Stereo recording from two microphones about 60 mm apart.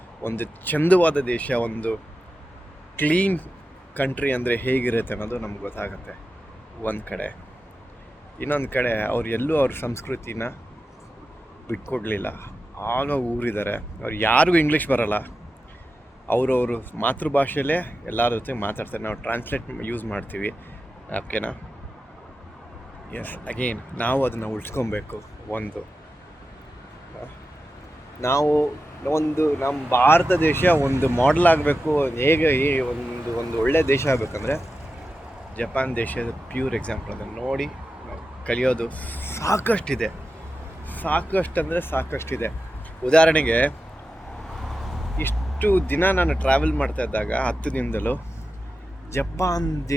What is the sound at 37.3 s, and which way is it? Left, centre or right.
Speech, centre.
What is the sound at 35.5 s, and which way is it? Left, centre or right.
Speech, left.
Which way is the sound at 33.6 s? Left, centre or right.
Left.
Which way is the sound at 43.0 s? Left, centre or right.
Centre.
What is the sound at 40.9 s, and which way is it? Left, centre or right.
Speech, left.